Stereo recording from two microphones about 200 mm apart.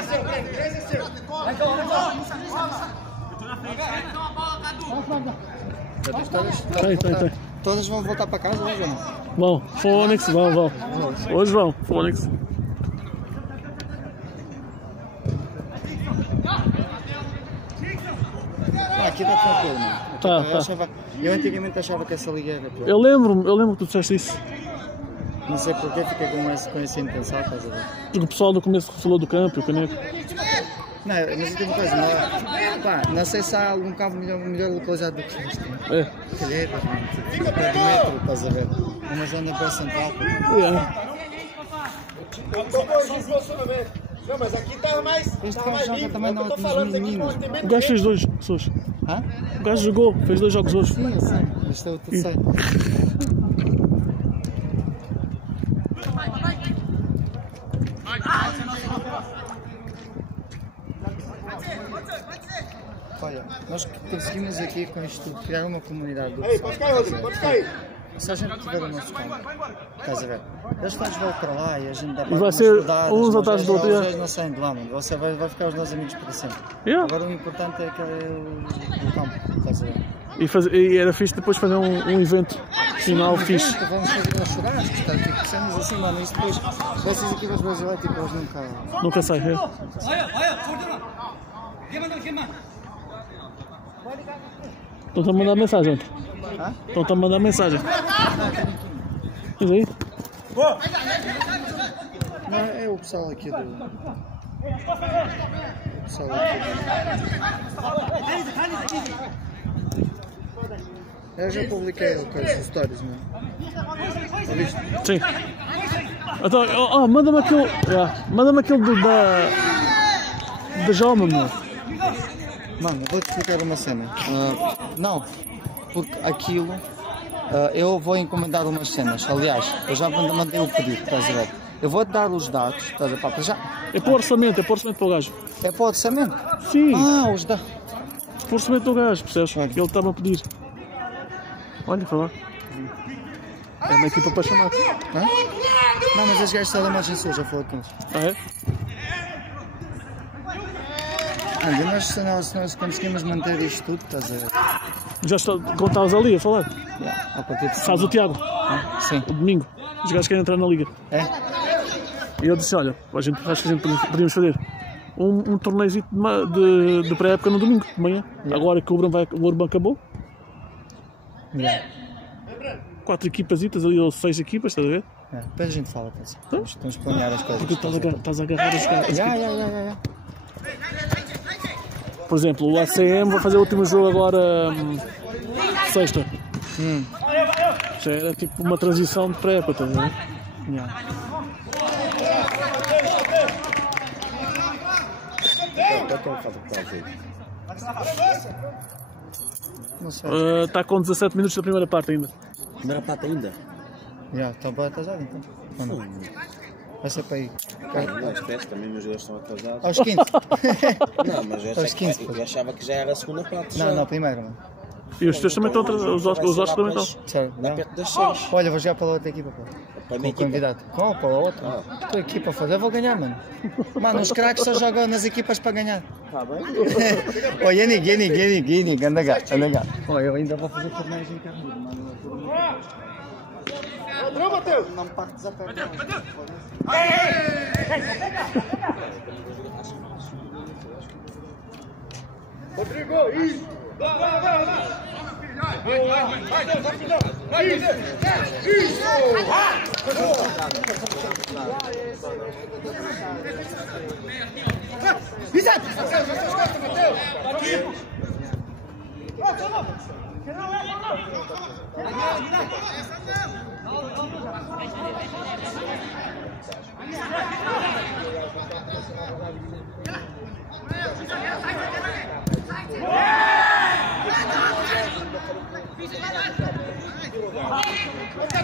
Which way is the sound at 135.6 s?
20° right (ahead or behind).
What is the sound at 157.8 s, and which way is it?
Speech, 40° left (ahead or behind).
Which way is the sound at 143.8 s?
55° left (ahead or behind).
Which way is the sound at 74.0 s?
30° right (ahead or behind).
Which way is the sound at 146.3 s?
45° right (ahead or behind).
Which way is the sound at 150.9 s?
25° right (ahead or behind).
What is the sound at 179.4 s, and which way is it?
Speech, 25° right (ahead or behind).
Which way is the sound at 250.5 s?
35° left (ahead or behind).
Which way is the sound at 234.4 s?
40° left (ahead or behind).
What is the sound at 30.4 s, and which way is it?
Speech, 55° right (ahead or behind).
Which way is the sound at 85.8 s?
30° right (ahead or behind).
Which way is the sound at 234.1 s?
55° left (ahead or behind).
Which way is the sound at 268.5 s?
40° left (ahead or behind).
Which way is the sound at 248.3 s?
50° left (ahead or behind).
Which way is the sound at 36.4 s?
45° right (ahead or behind).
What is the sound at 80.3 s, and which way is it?
Speech, 5° right (ahead or behind).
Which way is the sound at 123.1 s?
35° right (ahead or behind).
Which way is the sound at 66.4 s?
35° left (ahead or behind).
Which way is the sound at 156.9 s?
55° right (ahead or behind).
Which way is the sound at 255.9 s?
55° left (ahead or behind).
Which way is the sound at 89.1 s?
45° left (ahead or behind).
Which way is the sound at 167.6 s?
25° left (ahead or behind).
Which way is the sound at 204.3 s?
40° right (ahead or behind).